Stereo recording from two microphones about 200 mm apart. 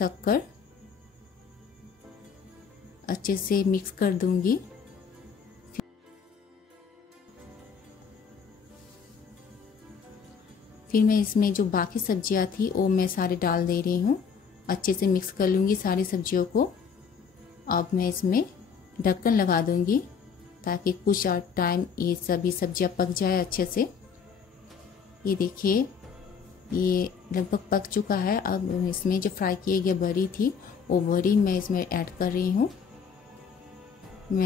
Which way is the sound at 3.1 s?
45° left (ahead or behind).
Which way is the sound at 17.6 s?
45° left (ahead or behind).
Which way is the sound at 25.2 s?
45° left (ahead or behind).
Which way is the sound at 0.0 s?
45° left (ahead or behind).